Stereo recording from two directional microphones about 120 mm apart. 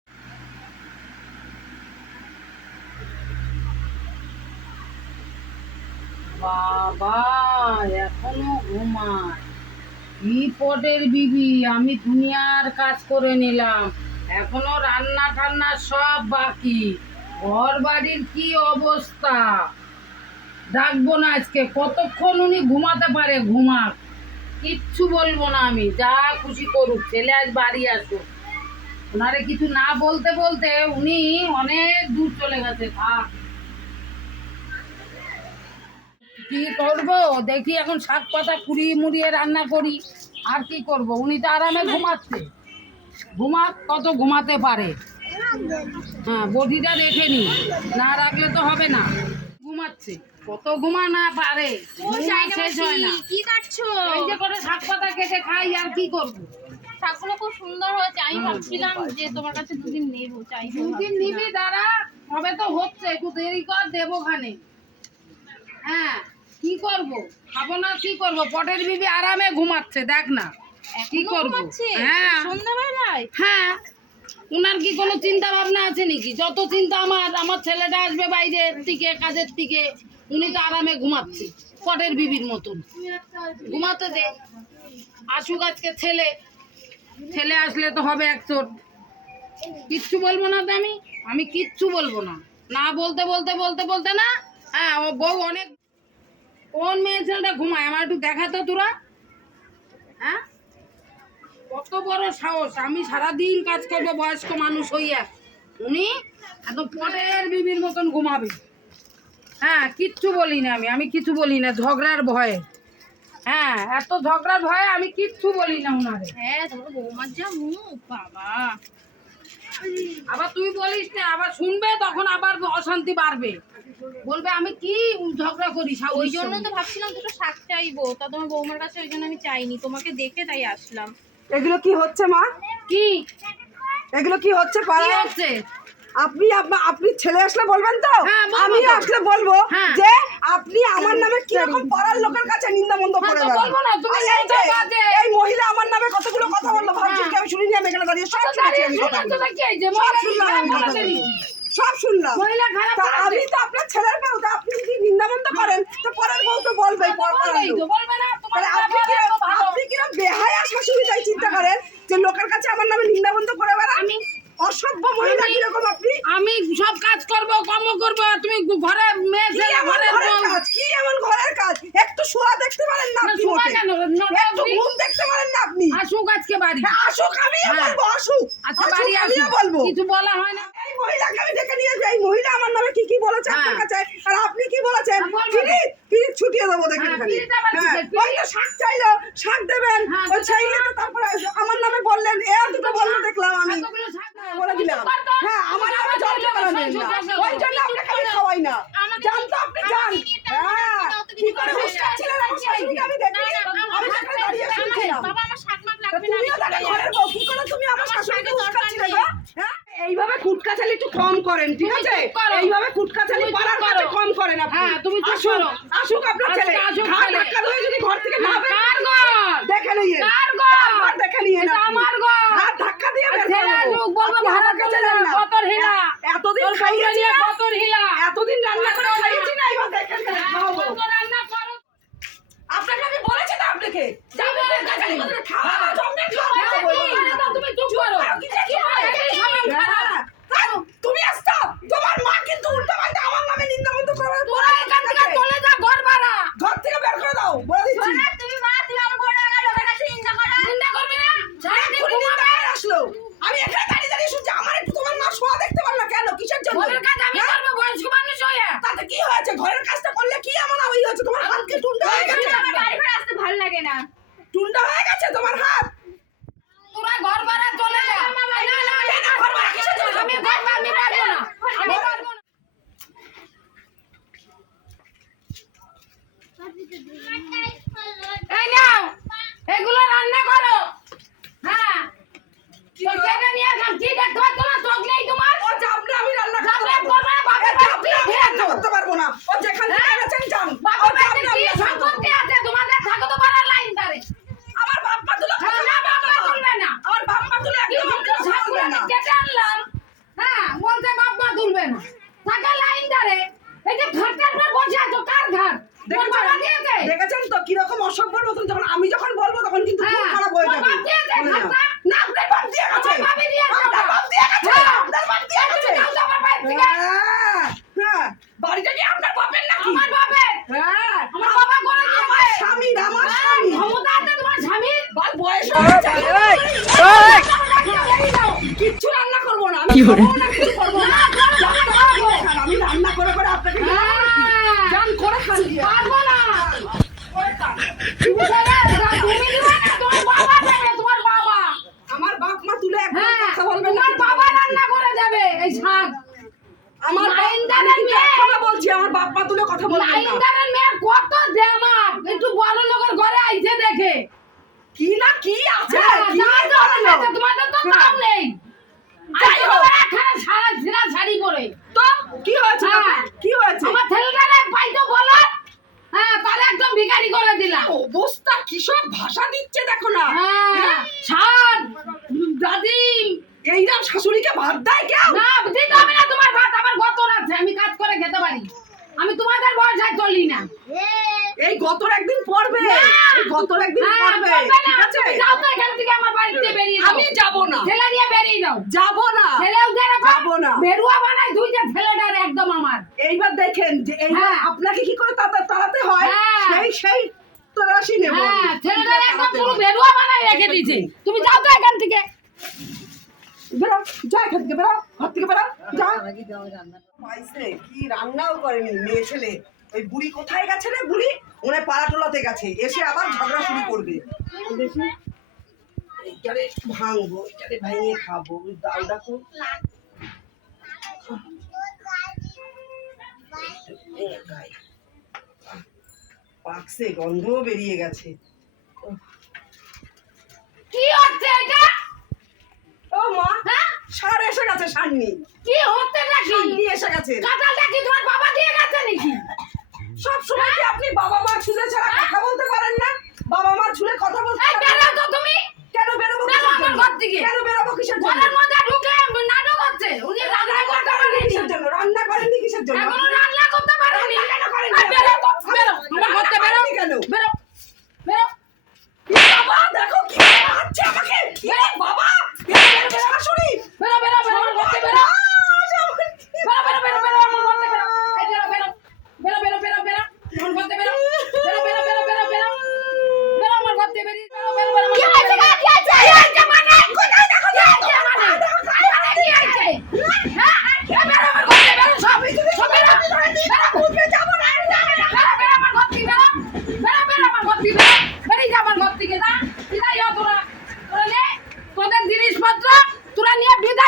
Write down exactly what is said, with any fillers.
বাবা এখনো ঘুমায়, কি পটের বিবি, আমি দুনিয়ার কাজ করে নিলাম, এখনো রান্না ঠান্না সব বাকি, ঘর বাড়ির কি অবস্থা। ডাকবো না আজকে, কতক্ষণ উনি ঘুমাতে পারে ঘুমাক, কিচ্ছু বলবো না আমি, যা খুশি করুক, ছেলে আজ বাড়ি আসুক। ওনারে কিছু না বলতে বলতে উনি অনেক দূর চলে গেছে। থাক, কি করবো দেখি, এখন শাক পাতা কুড়িয়ে মুড়িয়ে রান্না করি, আর কি করব। উনি তো আরামে ঘুমাচ্ছে, ঘুমাক, কত ঘুমাতে পারে। হ্যাঁ, বটিটা রেখে নি, না রাখলে তো হবে না। ঘুমাচ্ছে, কত ঘুমা না পারে, শেষ হয় না। কি কাটছো? এই যে করে শাক পাতা কেটে খাই, আর কি করবো। শাকগুলো খুব সুন্দর হয়েছে, আমি ভাবছিলাম যে তোমার কাছে দুদিন নেবো, চাই দুদিন নিবি, দাঁড়া, হবে তো হচ্ছে, একটু দেরি কর, দেবো খানে। হ্যাঁ, কি করবো, খাবো না, কি করবো। পটের বিবি আরামে ঘুমাচ্ছে, দেখ না, কি করবো। হ্যাঁ, সন্ধ্যাবেলায়। হ্যাঁ, উনার কি কোনো চিন্তা ভাবনা আছে নাকি? যত চিন্তা আমার, আমার ছেলেটা আসবে বাইরের থেকে, কাজের থেকে, উনি তো আরামে ঘুমাচ্ছে পটের বিবির মতন। ঘুমাতে দে, আসুক আজকে ছেলে, ছেলে আসলে তো হবে এক চোট। কিচ্ছু বলবো না তো আমি, আমি কিচ্ছু বলবো না, না বলতে বলতে বলতে বলতে না। হ্যাঁ, ও বউ অনেক। কোন মেয়ে ছেলেটা ঘুমায় আমার একটু দেখাতো তোরা। হ্যাঁ, কত বড় সাহস, আমি সারাদিন কাজ করবো বয়স্ক মানুষ হইয়া, উনি এত পটের বিবির মতন ঘুমাবে। হ্যাঁ, কিচ্ছু বলি না আমি, আমি কিছু বলি না ঝগড়ার ভয়ে। হ্যাঁ, এত ঝগড়ার ভয়ে আমি কিচ্ছু বলি না উনারে। হ্যাঁ, তোর বৌমার যা মুখ বাবা, আবার তুই বলিস না, আবার শুনবে, তখন আবার অশান্তি বাড়বে, বলবে আমি কি ঝগড়া করি। ওই জন্য তো ভাবছিলাম দুটো শাক চাইবো, তা তোমার বৌমার কাছে ওই জন্য আমি চাইনি, তোমাকে দেখে তাই আসলাম। এগুলো কি হচ্ছে মা? কি এগুলো কি হচ্ছে? পাড়ায় হচ্ছে। আপনি আপনি ছেলে আসলে বলবেন তো? আমি আসলে বলবো যে আপনি আমার নামে কি রকম পাড়ার লোকের কাছে নিন্দামন্দ করে বেড়ান। এই মহিলা আমার নামে কতগুলো কথা বললো, ভাবছি কি আমি শুনিনি? আমি এখানে দাঁড়িয়ে সব সব শুনলাম। আমি তো আপনার ছেলের বউ, আপনি যদি নিন্দামন্দ করেন তো পরের বউ তো বলবে। আপনি কিরকম বেহায়া শাশুড়ি তাই চিন্তা করেন যে লোকের কাছে আমার নামে নিন্দামন্দ করে বেড়ান? আমি অসভ্য মহিলা কিরকম আপনি? আমি সব কাজ করবো, কর্ম করবো, তুমি ঘরে মেয়ে ছেলে ঘরের কাজ। কি এমন ঘরের কাজ? একটু শোয়া দেখতে পারেন না আপনি? একটু ঘুম দেখতে পারেন না আপনি? আসুক আজকে বাড়ি, আসুক, আমিও বলবো আসুক, আজকে বাড়ি আমিও বলবো, কিছু বলা হয় না। এই মহিলাকে আমি ডেকে নিয়ে যাই, মহিলা আমার নামে কি কি বলেছে আপনার কাছে, আর আপনি কি বলেছেন? ফিরিত ফিরিত ছুটিয়ে দেবো দেখেন। ওই তো শাক চাইলো, শাক দেবেন, ওই চাইলে তো তারপরে আমার নামে বললেন, এ দুটো বললো দেখলাম আমি, বলে দিলাম। হ্যাঁ, আমার নামে জল খাওয়াবেন না, ওই জন্য আপনাকে আমি খাওয়াই না, জান তো আপনি জান। হ্যাঁ, কি করে হুস্কাচ্ছিলেন আমার শাশুড়িকে আমি দেখিনি, আমি সেখানে দাঁড়িয়ে শুনছিলাম। বাবা আমার শাক মাছ লাগবে না, তুমিও তাহলে ঘরের বউ, কি করে তুমি আমার শাশুড়িকে হুস্কাচ্ছিলে গো? হ্যাঁ, এইভাবে কুটকাচালি একটু কম করেন, ঠিক আছে? এইভাবে কুটকাচালি পারার কাছে কম করেন আপনি। হ্যাঁ, তুমি চুপ করো, আসুক আপনার ছেলে। ঘর ধাক্কা ধরে যদি ঘর থেকে না বের কার ঘর দেখে নিয়ে, কার ঘর দেখে নিয়ে না, আমার ঘর হাত ধাক্কা দিয়ে বের করে আসুক, বলবো ভাড়া কাছে যান না। কতর হিলা, এতদিন খাইয়েছি না, কতর হিলা, এতদিন রান্না করে খাইয়েছি না, এবার দেখেন খাওয়াবো। কত রান্না করো, আপনাকে আমি বলেছি না, আপনাকে যাবে কুটকাচালি করে খাওয়া জমে খাওয়া। তুমি চুপ করো, কি কি তুমি আসছো, তোমার মা কিন্তু উল্টা পাল্টা আমার নামে নিন্দামন্দ করে। তোরা এখান থেকে চলে যা, ঘর ভাড়া ঘর থেকে বের করে দাও, বলে দিচ্ছি। তুমি মা, তুমি আমার বড় লোকের কাছে নিন্দা করো, নিন্দা করবে না। সারাদিন ঘুমাবে আসলো, আমি এখানে দাঁড়িয়ে দাঁড়িয়ে শুনছি, আমার একটু তোমার মা শোয়া দেখতে পারলো কেন? কিসের জন্য? ঘরের কাজ আমি করব, বয়স্ক মানুষ হয়ে। তাতে কি হয়েছে? ঘরের কাজটা করলে কি এমন হয়েছে? তোমার হাত কে টুনটা হয়ে গেছে? আমার বাড়ি ঘরে আসতে ভালো লাগে না। টুন্ডা হয়ে গেছে তোমার হাত। তোরা ঘর ভাড়া চলে যা। না না না ঘর ভাড়া কিসের জন্য? আমি ঘর ভাড়া আমি পারবো না, আমি পারবো না। এই নাও এগুলো রান্না করো। হ্যাঁ তো কেন নিয়ে আসলাম? কি দেখতে পাচ্ছ না? চোখ নেই তোমার? ও জাবলা আমি রান্না করতে পারবো না, বাপের বাড়ি রান্না করতে পারবো না। ও যেখানে গেছেন যান। বাপের বাড়িতে কি সম্পত্তি আছে তোমাদের? থাকো তো পাড়ার লাইন ধারে। আমার বাপ্পা তুলে না, বাপ্পা তুলবে না। আমার বাপ্পা তুলে একদম ছাগল আমি কেটে আনলাম। হ্যাঁ বলতে বাপ্পা তুলবে না, থাকা লাইন ধারে। এই যে ঘাটের উপর বসে আছো, কার ঘাট? দেখেছেন তো কি রকম অসভ্যর মতন। যখন আমি যখন বলবো তখন কিন্তু খুব খারাপ হয়ে যাবে। না আপনার বাপ দিয়ে গেছে, ভাবি দিয়ে গেছে, আপনার বাপ দিয়ে গেছে, আপনার বাপ দিয়ে গেছে। আমার বাপ থেকে হ্যাঁ বাড়িটা কি আপনার বাপের নাকি? আমার বাপের। হ্যাঁ আমার বাবা করে দিয়েছে। আমার স্বামী, আমার স্বামী। ক্ষমতা আছে তোমার স্বামীর? বল বয়স হয়েছে। এই কিচ্ছু রান্না করব না আমি, না কিছু করব না। আমি রান্না করে করে আপনাকে জান করে খান দিয়ে পারবো না। করে খান তুমি দিবা না, তোমার বাবা দেবে। তোমার বাবা, আমার বাপ মা তুলে একদম কথা বলবেন না। তোমার বাবা রান্না করে যাবে এই শাক। আমার লাইনদারের মেয়ে কথা বলছি, আমার বাপ মা তুলে কথা বলবেন না। লাইনদারের মেয়ে কত দেমাক, একটু বড় লোকের ঘরে আইছে দেখে কি না কি আছে। কি আছে তোমাদের? তো দাম নেই। যাই হোক এখানে সারা জিরা শাড়ি পরে তো কি হয়েছে? কি হয়েছে? আমার ছেলেটারে পাইতো বলো। হ্যাঁ তাহলে একদম ভিখারি করে দিলাম। অবস্থা কি সব ভাষা দিচ্ছে দেখো না। হ্যাঁ ছাড় দাদি এইরকম শাশুড়িকে ভাত দেয় কেউ? না দিতে হবে না তোমার ভাত, আমার গতর আছে, আমি কাজ করে খেতে পারি। আমি তোমাদের বয়সায় চলি না। এই গতর একদিন পড়বে, এই গতর একদিন পড়বে। ঠিক আছে যাও তো এখান থেকে, আমার বাড়িতে বেরিয়ে যাও। আমি যাব না। ছেলে নিয়ে বেরিয়ে যাও। যাব না। ছেলেও যাব না। বেরুয়া বানাই দুইটা ছেলেটার একদম আমার। এইবার দেখেন যে এইবার আপনাকে কি করে তাড়াতে হয় সেই সেই তরাসি নেব। হ্যাঁ ছেলেটার একদম পুরো বেরুয়া বানাই রেখে দিয়েছে। তুমি যাও তো এখান থেকে। বেরো, যা এখান থেকে বেরো, ঘর থেকে বেরো, যা। পাইছে কি রান্নাও করেনি মেয়ে ছেলে। ওই বুড়ি কোথায় গেছে রে? বুড়ি ওনে পাড়াটোলাতে গেছে, এসে আবার ঝগড়া শুরু করবে। দেখি এইটারে ভাঙবো, এইটারে ভেঙে খাবো। ডালটা তো পাকছে, গন্ধও বেরিয়ে গেছে। কি হচ্ছে এটা? ও মা সার এসে গেছে। সান্নি কি হচ্ছে নাকি? সান্নি এসে গেছে। কাঁঠালটা কি তোমার বাবা দিয়ে গেছে নাকি? সব সময় কি আপনি বাবা মা ছুলে ছাড়া কথা বলতে পারেন না? বাবা মা ছুলে কথা বলতে পারেন? এই বেরো তো তুমি। কেন বেরোবো? আমার ঘর থেকে কেন বেরোবো? কিসের জন্য? ঘরের মধ্যে ঢুকে নাটক হচ্ছে। উনি রান্না করতে পারেন কিসের জন্য? রান্না করেননি কিসের জন্য? এখনো রান্না করতে পারেননি কেন? করেন না। বেরো তো, বেরো আমার ঘর থেকে বেরো। কেন বেরো? বেরো। বাবা দেখো কি হচ্ছে আমাকে। এ বাবা বেরো বেরো শাশুড়ি। বেরো বেরো বেরো আমার ঘর থেকে বেরো। বেরো বেরো বেরো বেরো আমার ঘর থেকে বেরো। এই বেরো বেরো বেরো বেরো বেরো বেরো আমার ঘর থেকে বেরো। বেরো বেরো বেরো বেরো বেরো বেরো আমার ঘর থেকে বেরিয়ে বেরো বেরো বেরো। কি হয়েছে? কি হয়েছে? এই যে মানে কোথায় দেখো যে মানে মানে কি হয়েছে? হ্যাঁ এই বেরো আমার ঘর থেকে বেরো। সব সব বেরো বেরো ঘুরতে যাব না। বেরো বেরো আমার ঘর থেকে বেরো। বেরো বেরো আমার ঘর থেকে বেরো। বেরিয়ে যা আমার ঘর থেকে। যা বিদায় হ তোরা। তোরা নে তোদের জিনিসপত্র তোরা নিয়ে বিদায়।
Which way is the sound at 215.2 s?
20° left (ahead or behind).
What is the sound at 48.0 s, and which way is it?
A man's voice, 45° left (ahead or behind).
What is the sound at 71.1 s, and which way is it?
Speech, 15° left (ahead or behind).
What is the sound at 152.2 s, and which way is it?
A woman's voice, 20° left (ahead or behind).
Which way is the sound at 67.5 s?
15° left (ahead or behind).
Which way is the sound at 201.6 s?
20° left (ahead or behind).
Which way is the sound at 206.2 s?
20° left (ahead or behind).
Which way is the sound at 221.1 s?
30° left (ahead or behind).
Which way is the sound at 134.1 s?
20° left (ahead or behind).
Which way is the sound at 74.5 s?
Centre (ahead or behind).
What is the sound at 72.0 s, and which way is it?
Speech, 5° left (ahead or behind).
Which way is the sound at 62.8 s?
15° left (ahead or behind).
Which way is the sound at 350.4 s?
35° left (ahead or behind).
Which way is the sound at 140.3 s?
30° left (ahead or behind).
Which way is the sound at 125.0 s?
5° right (ahead or behind).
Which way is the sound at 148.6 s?
20° left (ahead or behind).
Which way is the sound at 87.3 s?
10° left (ahead or behind).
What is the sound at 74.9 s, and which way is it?
A woman's voice, 15° right (ahead or behind).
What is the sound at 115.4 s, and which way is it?
A man's voice, 10° left (ahead or behind).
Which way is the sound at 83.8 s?
20° right (ahead or behind).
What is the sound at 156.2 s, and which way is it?
A woman's voice, 10° left (ahead or behind).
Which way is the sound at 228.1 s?
20° left (ahead or behind).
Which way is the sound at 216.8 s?
20° left (ahead or behind).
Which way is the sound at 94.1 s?
5° left (ahead or behind).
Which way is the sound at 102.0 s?
5° left (ahead or behind).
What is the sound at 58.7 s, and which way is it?
A man's voice, 50° left (ahead or behind).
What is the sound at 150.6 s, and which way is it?
A woman's voice, 20° left (ahead or behind).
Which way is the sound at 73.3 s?
15° left (ahead or behind).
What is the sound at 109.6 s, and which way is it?
A woman's voice, 5° left (ahead or behind).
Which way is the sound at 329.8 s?
Centre (ahead or behind).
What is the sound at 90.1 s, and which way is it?
A man's voice, 20° left (ahead or behind).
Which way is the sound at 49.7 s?
10° left (ahead or behind).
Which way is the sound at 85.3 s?
10° right (ahead or behind).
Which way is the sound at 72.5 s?
25° left (ahead or behind).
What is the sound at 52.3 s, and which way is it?
A woman's voice, 20° left (ahead or behind).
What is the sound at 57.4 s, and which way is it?
Speech, 35° left (ahead or behind).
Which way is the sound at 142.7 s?
20° left (ahead or behind).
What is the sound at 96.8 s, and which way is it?
A woman's voice, centre (ahead or behind).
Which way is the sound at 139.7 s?
10° left (ahead or behind).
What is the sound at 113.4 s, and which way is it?
A man's voice, 15° left (ahead or behind).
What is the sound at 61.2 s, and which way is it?
A woman's voice, 15° left (ahead or behind).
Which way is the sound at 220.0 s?
20° left (ahead or behind).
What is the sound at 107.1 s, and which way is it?
A man's voice, 10° left (ahead or behind).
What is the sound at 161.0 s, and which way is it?
A woman's voice, 15° left (ahead or behind).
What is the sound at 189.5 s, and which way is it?
A woman's voice, 10° left (ahead or behind).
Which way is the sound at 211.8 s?
20° left (ahead or behind).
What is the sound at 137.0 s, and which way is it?
A woman's voice, 20° left (ahead or behind).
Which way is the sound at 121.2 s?
5° left (ahead or behind).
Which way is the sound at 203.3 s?
20° left (ahead or behind).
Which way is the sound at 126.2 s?
20° left (ahead or behind).